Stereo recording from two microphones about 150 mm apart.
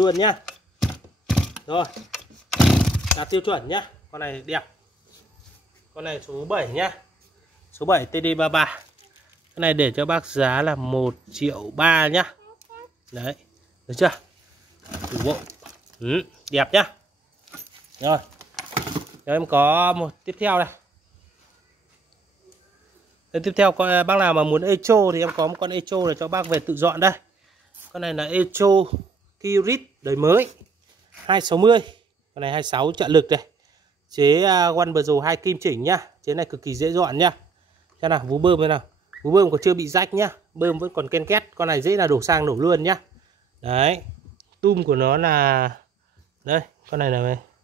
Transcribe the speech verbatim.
luôn nhá. Rồi, đạt tiêu chuẩn nhá. Con này đẹp. Con này số bảy nhá. Số bảy T D ba mươi ba. Cái này để cho bác giá là một triệu ba nhá. Đấy, được chưa? Đủ bộ. Ừ, đẹp nhá. Rồi. Rồi em có một tiếp theo này. Đây, tiếp theo con bác nào mà muốn Echo thì em có một con Echo này cho bác về tự dọn đây. Con này là Echo Kirit đời mới hai sáu mươi. Con này hai mươi sáu trợ lực đây. Chế uh, One Bro hai kim chỉnh nhá. Chế này cực kỳ dễ dọn nhá. Xem nào, vú bơm thế nào. Vú bơm còn chưa bị rách nhá. Bơm vẫn còn ken két. Con này dễ là đổ sang đổ luôn nhá. Đấy. Tum của nó là đây, con này là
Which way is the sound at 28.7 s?
35° right (ahead or behind).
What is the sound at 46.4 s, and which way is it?
Speech, 60° right (ahead or behind).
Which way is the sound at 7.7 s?
15° left (ahead or behind).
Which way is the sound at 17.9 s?
25° right (ahead or behind).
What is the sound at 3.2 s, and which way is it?
Speech, 35° left (ahead or behind).